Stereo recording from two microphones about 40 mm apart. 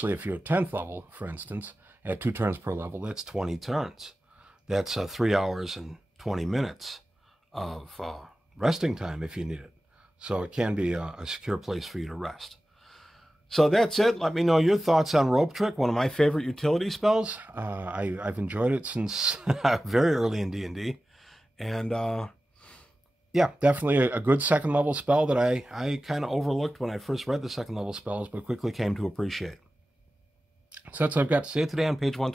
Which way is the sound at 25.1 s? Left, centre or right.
Right.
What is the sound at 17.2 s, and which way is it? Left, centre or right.
Speech, right.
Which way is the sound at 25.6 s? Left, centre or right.
Centre.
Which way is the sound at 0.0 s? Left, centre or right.
Right.